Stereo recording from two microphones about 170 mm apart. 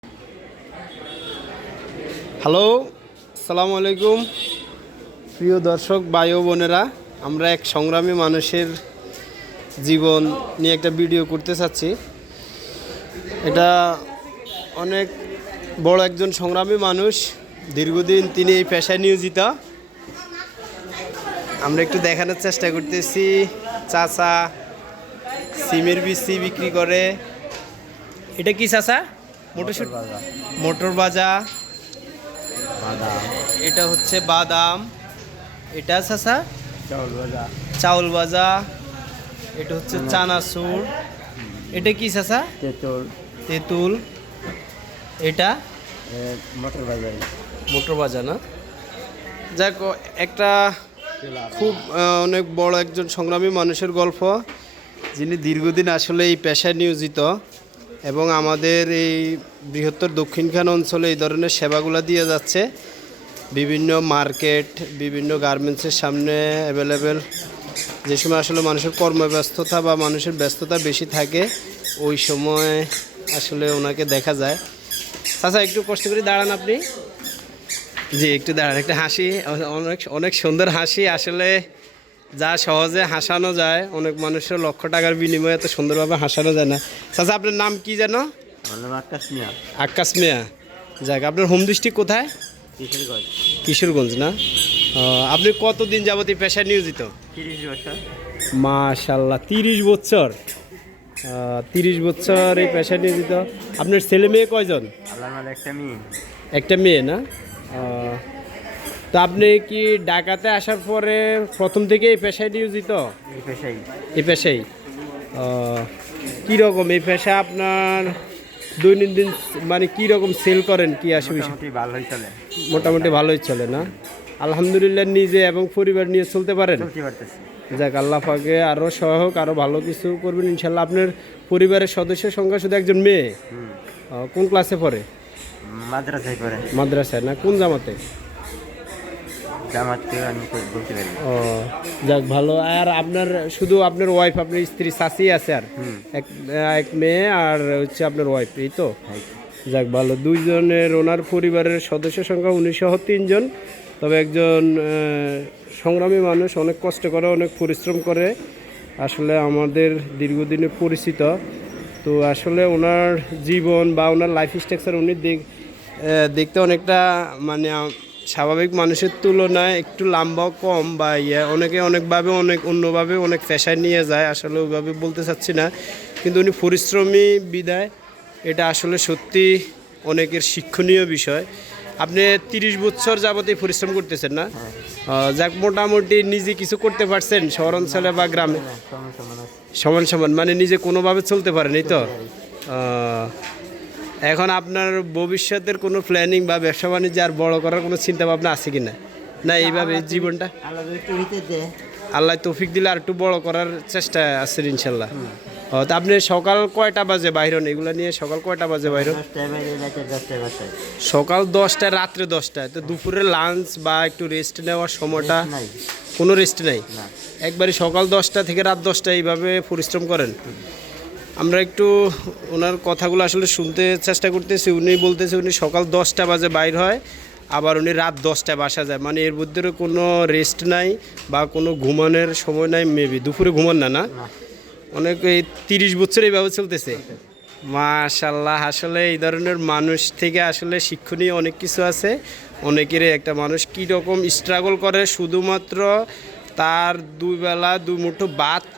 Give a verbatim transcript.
Hello, আসসালামু আলাইকুম প্রিয় দর্শক ভাই ও বোনেরা। আমরা এক সংগ্রামী মানুষের জীবন নিয়ে একটা ভিডিও করতে চাচ্ছি। এটা অনেক বড় একজন সংগ্রামী মানুষ, দীর্ঘদিন তিনি এই পেশায় নিয়োজিত। আমরা একটু দেখানোর চেষ্টা করতেছি। চাচা সিমের বিচি বিক্রি করে। এটা কি চাচা? মোটর ভাজা। মোটর ভাজা। এটা হচ্ছে বাদাম। এটা চাচা চাউল ভাজা। চাউল ভাজা। এটা হচ্ছে চানাচুর। এটা কি চাচা? তেঁতুল। তেঁতুল। এটা মোটর ভাজা। মোটর ভাজা না? যাক, একটা খুব অনেক বড় একজন সংগ্রামী মানুষের গল্প, যিনি দীর্ঘদিন আসলে এই পেশায় নিয়োজিত এবং আমাদের এই বৃহত্তর দক্ষিণখান অঞ্চলে এই ধরনের সেবাগুলো দিয়ে যাচ্ছে। বিভিন্ন মার্কেট, বিভিন্ন গার্মেন্টসের সামনে অ্যাভেলেবেল যে সময় আসলে মানুষের কর্মব্যস্ততা বা মানুষের ব্যস্ততা বেশি থাকে, ওই সময় আসলে ওনাকে দেখা যায়। আচ্ছা, একটু কষ্ট করে দাঁড়ান আপনি। জি, একটু দাঁড়ান। একটা হাসি, অনেক অনেক সুন্দর হাসি। আসলে যা সহজে হাসানো যায়, অনেক মানুষের লক্ষ টাকার বিনিময়ে এত সুন্দরভাবে হাসানো যায় না। আচ্ছা, আপনার নাম কি যেন? আকাশ মিয়া। আকাশ মিয়া। যাক, আপনার হোম ডিস্ট্রিক্ট কোথায়? কিশোরগঞ্জ। কিশোরগঞ্জ না? আপনি কতদিন যাবত এই পেশায় নিয়োজিত? তিরিশ বছর। মাশাআল্লাহ, তিরিশ বছর। তিরিশ বছর এই পেশায় নিয়োজিত। আপনার ছেলে মেয়ে কয়জন? একটা মেয়ে। একটা মেয়ে না? তো আপনি কি ঢাকাতে আসার পরে প্রথম থেকে এই পেশায় নিয়োজিত? এই পেশাই। এই পেশাই। কীরকম এই পেশা আপনার দৈনন্দিন মানে কীরকম সেল করেন? কি আসলে ভালোই চলে? মোটামুটি ভালোই চলে না? আলহামদুলিল্লাহ, নিজে এবং পরিবার নিয়ে চলতে পারেন? যাক, আল্লাহ পাকে আরও সহায়ক, আরও ভালো কিছু করবেন ইনশাল্লাহ। আপনার পরিবারের সদস্যের সংখ্যা শুধু একজন মেয়ে? কোন ক্লাসে পড়ে? মাদ্রাসায় পড়ে। মাদ্রাসায় না? কোন জামাতে? জামাতে আমি বলতে পারি। ও যাক, ভালো। আর আপনার শুধু আপনার ওয়াইফ, আপনার স্ত্রী শাশি আছে আর এক এক মেয়ে আর হচ্ছে আপনার ওয়াইফ, এই তো? যাক, ভালো। দুইজনের ওনার পরিবারের সদস্য সংখ্যা উনিশশো তিনজন। তবে একজন সংগ্রামী মানুষ, অনেক কষ্ট করে, অনেক পরিশ্রম করে, আসলে আমাদের দীর্ঘদিনে পরিচিত। তো আসলে ওনার জীবন বা ওনার লাইফ স্ট্রাকচার উনি দেখতে অনেকটা মানে স্বাভাবিক মানুষের তুলনায় একটু লম্বা কম বা ইয়ে, অনেকে অনেকভাবে অনেক অন্যভাবে অনেক পেশায় নিয়ে যায়, আসলে ওইভাবে বলতে চাচ্ছি না, কিন্তু উনি পরিশ্রমী বিদায় এটা আসলে সত্যি অনেকের শিক্ষণীয় বিষয়। আপনি তিরিশ বছর যাবতীয় পরিশ্রম করতেছেন না? যাক, মোটামুটি নিজে কিছু করতে পারছেন শহর অঞ্চলে বা গ্রামে? সমান সমান, মানে নিজে কোনোভাবে চলতে পারেন, এই তো? এখন আপনার ভবিষ্যতের কোনো প্ল্যানিং বা ব্যবসা বাণিজ্য আর বড় করার কোনো চিন্তা ভাবনা আছে কি না? না, এইভাবে জীবনটা আল্লাহ তৌফিক দিলে আর একটু বড় করার চেষ্টা আছে ইনশাল্লাহ। ও, তা আপনি সকাল কয়টা বাজে বাইর হন এগুলো নিয়ে? সকাল কয়টা বাজে বাইর হন? সকাল দশটায়, রাত্রে দশটায়। তো দুপুরে লাঞ্চ বা একটু রেস্ট নেওয়ার সময়টা? কোনো রেস্ট নেই, একবারে সকাল দশটা থেকে রাত দশটা এইভাবে পরিশ্রম করেন। আমরা একটু ওনার কথাগুলো আসলে শুনতে চেষ্টা করতেছি। উনি বলতেছে উনি সকাল দশটা বাজে বাইর হয়, আবার উনি রাত দশটায় বাসা যায়, মানে এর মধ্যে কোনো রেস্ট নাই বা কোনো ঘুমানোর সময় নাই। মেবি দুপুরে ঘুমান না? না, অনেক এই তিরিশ বছর এইভাবে চলতেছে। মাশাআল্লাহ, আসলে এই ধরনের মানুষ থেকে আসলে শিক্ষণীয় অনেক কিছু আছে। অনেকেরই একটা মানুষ কীরকম স্ট্রাগল করে শুধুমাত্র তার দুই বেলা দুই মুঠো ভাত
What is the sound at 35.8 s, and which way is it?
Speech, 15° left (ahead or behind).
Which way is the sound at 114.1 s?
30° left (ahead or behind).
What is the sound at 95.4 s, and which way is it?
Speech, 45° left (ahead or behind).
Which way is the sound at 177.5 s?
10° right (ahead or behind).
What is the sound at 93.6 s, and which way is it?
Speech, 35° left (ahead or behind).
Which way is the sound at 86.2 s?
40° left (ahead or behind).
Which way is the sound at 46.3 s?
40° left (ahead or behind).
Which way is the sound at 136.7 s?
25° left (ahead or behind).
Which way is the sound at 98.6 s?
25° left (ahead or behind).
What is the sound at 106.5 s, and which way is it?
Speech, 30° left (ahead or behind).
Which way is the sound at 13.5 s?
5° left (ahead or behind).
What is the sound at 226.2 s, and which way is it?
Speech, 10° left (ahead or behind).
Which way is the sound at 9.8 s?
10° left (ahead or behind).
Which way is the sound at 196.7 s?
20° left (ahead or behind).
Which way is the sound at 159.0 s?
10° left (ahead or behind).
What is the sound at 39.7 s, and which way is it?
Speech, centre (ahead or behind).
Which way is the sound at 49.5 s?
Centre (ahead or behind).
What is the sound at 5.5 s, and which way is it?
A man's voice, 20° left (ahead or behind).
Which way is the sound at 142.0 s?
35° left (ahead or behind).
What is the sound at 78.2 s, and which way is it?
Speech, 20° left (ahead or behind).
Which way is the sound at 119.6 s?
20° left (ahead or behind).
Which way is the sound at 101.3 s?
25° left (ahead or behind).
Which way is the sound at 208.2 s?
10° left (ahead or behind).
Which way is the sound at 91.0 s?
30° left (ahead or behind).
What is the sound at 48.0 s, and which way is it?
Speech, centre (ahead or behind).